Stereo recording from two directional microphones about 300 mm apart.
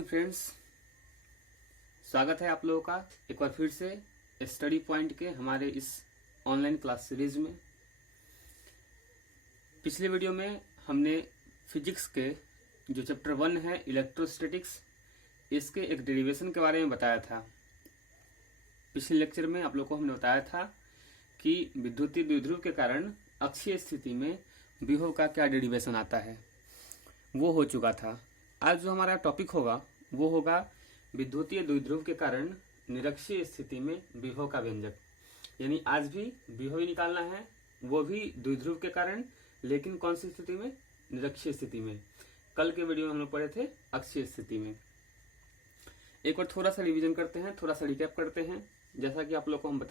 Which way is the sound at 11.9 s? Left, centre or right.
Right.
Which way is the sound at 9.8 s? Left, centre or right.
Right.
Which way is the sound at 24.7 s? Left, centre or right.
Right.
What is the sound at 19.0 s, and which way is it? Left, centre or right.
A man's voice, right.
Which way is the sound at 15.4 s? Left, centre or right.
Right.